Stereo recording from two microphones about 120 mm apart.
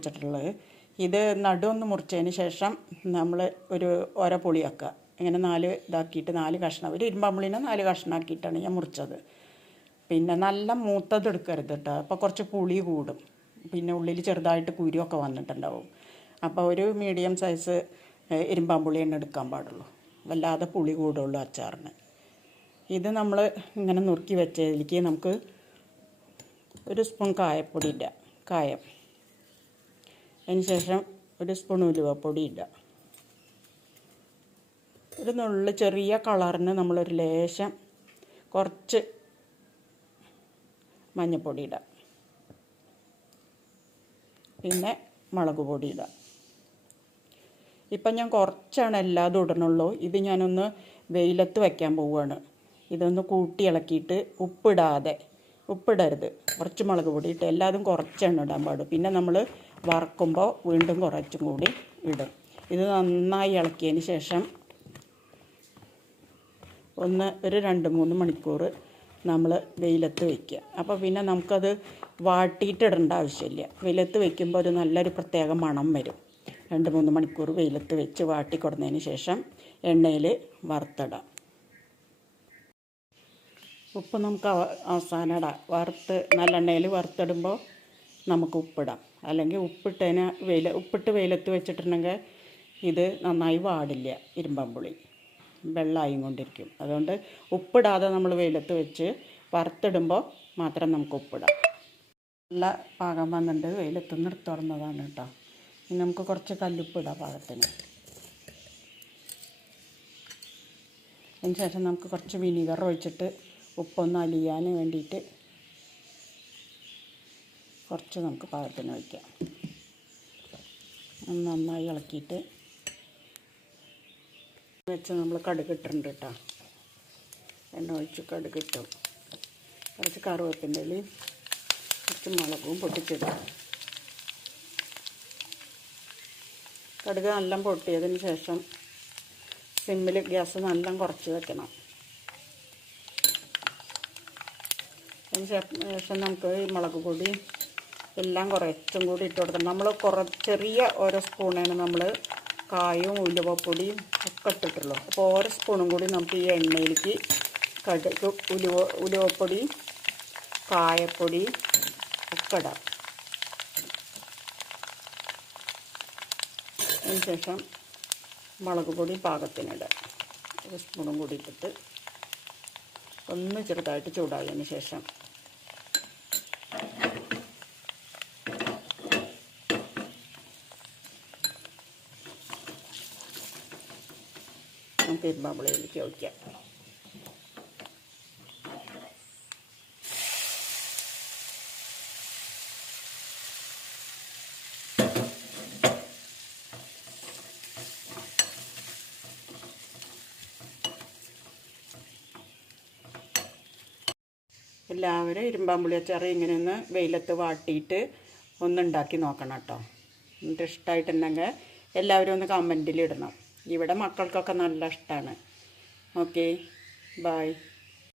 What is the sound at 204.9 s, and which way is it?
Speech, 5° right (ahead or behind).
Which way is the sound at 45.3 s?
Centre (ahead or behind).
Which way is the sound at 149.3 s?
Centre (ahead or behind).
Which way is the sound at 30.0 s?
Centre (ahead or behind).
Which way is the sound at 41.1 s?
Centre (ahead or behind).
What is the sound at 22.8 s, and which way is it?
Speech, centre (ahead or behind).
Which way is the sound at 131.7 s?
5° left (ahead or behind).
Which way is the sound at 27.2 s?
Centre (ahead or behind).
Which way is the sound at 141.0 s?
10° right (ahead or behind).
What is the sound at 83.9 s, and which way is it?
Speech, 5° right (ahead or behind).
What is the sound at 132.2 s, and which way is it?
Frying, 5° right (ahead or behind).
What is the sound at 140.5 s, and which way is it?
Frying, 5° left (ahead or behind).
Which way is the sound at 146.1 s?
5° right (ahead or behind).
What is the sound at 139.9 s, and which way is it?
Speech, 10° right (ahead or behind).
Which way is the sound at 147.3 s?
10° left (ahead or behind).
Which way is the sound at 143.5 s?
5° left (ahead or behind).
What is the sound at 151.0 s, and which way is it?
Speech, 15° left (ahead or behind).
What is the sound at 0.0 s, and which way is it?
Speech, centre (ahead or behind).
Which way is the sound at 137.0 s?
Centre (ahead or behind).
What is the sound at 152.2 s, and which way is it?
Typing, 20° left (ahead or behind).